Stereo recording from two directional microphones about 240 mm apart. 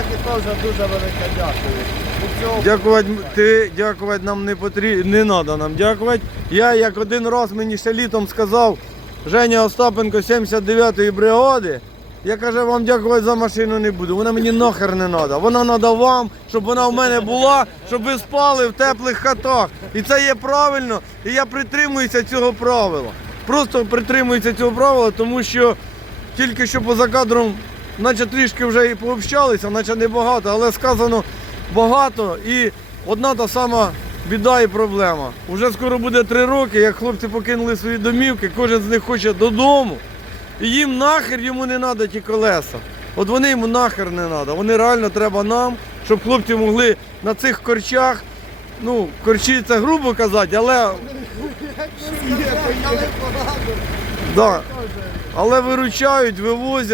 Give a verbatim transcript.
Теж дуже велике дякую. Дякувати, ти, дякувати нам не потрібно, не треба нам дякувати. Я, як один раз мені ще літом сказав, Женя Остапенко сімдесят дев'ятої бригади, я, каже, вам дякувати за машину не буду. Вона мені нахер не треба. Вона треба вам, щоб вона в мене була, щоб ви спали в теплих хатах. І це є правильно, і я притримуюся цього правила. Просто притримуюся цього правила, тому що тільки що поза кадром, наче трішки вже і пообщалися, наче небагато, але сказано багато. І одна та сама біда і проблема. Уже скоро буде три роки, як хлопці покинули свої домівки, кожен з них хоче додому. І їм нахер йому не треба ті колеса. От вони йому нахер не треба. Вони реально треба нам, щоб хлопці могли на цих корчах, ну, корчі це грубо казати, але... Да. Але виручають, вивозять.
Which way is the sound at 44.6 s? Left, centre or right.
Left.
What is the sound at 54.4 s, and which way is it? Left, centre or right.
Speech, centre.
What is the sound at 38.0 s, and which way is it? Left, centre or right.
Speech, left.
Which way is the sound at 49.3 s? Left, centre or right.
Centre.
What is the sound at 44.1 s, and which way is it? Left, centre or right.
Speech, centre.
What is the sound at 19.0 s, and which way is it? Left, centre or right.
Speech, centre.